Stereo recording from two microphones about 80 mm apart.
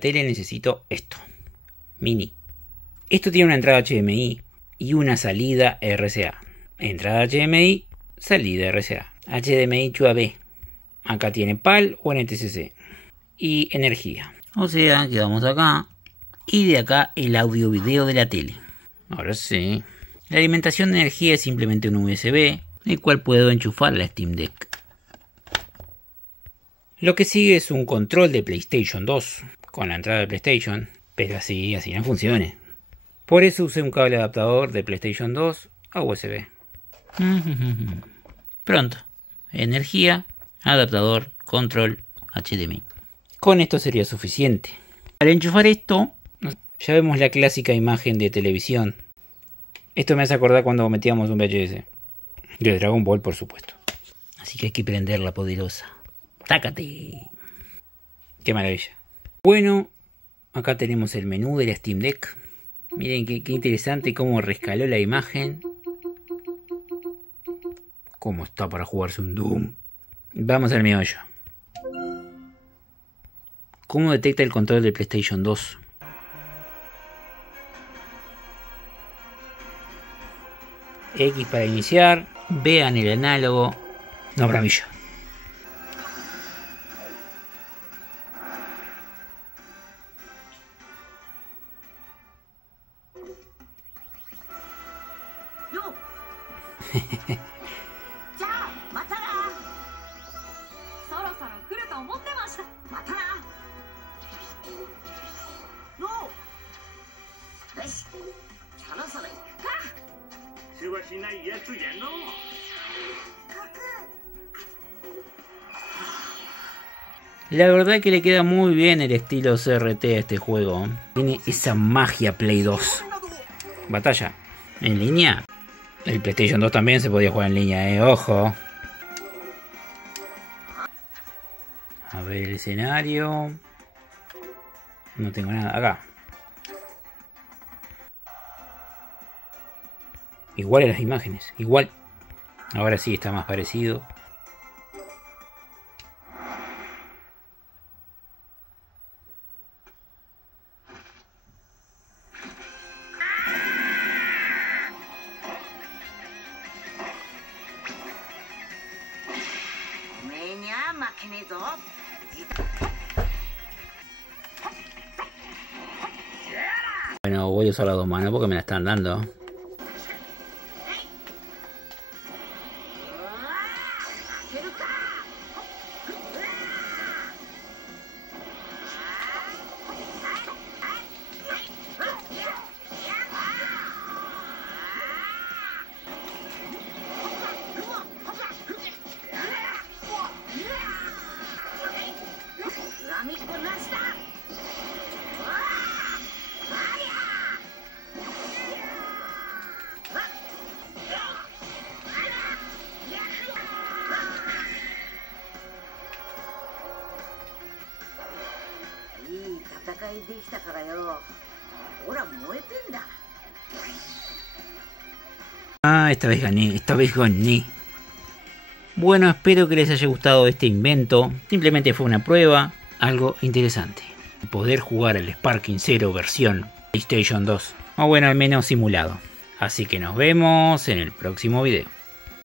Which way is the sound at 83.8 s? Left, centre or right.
Right.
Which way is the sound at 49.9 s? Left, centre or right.
Centre.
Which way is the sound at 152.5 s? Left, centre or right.
Right.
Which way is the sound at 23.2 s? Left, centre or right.
Right.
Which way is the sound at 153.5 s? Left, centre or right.
Centre.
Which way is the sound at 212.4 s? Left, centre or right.
Right.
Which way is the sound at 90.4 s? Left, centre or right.
Centre.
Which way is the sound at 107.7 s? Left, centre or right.
Right.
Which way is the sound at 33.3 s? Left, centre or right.
Right.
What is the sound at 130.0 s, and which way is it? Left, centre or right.
Music, right.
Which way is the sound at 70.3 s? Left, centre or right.
Centre.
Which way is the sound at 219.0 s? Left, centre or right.
Centre.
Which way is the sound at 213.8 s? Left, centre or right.
Right.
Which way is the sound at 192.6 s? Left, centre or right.
Right.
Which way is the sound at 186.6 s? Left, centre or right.
Right.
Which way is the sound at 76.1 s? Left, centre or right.
Right.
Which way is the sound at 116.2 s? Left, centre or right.
Right.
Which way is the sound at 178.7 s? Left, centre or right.
Right.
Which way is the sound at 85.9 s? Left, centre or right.
Right.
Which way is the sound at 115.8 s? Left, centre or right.
Right.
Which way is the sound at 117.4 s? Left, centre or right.
Centre.